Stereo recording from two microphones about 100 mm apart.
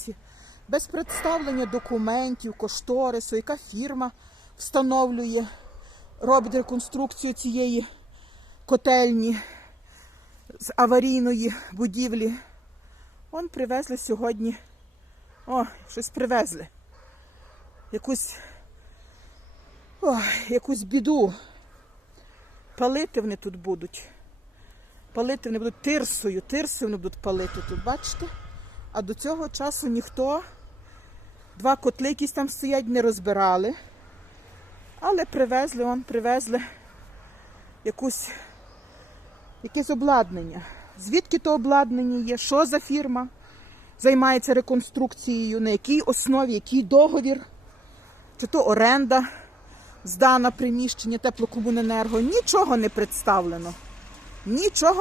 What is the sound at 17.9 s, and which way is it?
Speech, 25° right (ahead or behind).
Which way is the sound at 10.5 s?
30° right (ahead or behind).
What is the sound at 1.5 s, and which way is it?
Speech, 50° right (ahead or behind).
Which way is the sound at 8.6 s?
45° right (ahead or behind).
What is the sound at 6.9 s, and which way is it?
Speech, 70° right (ahead or behind).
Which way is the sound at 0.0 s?
35° right (ahead or behind).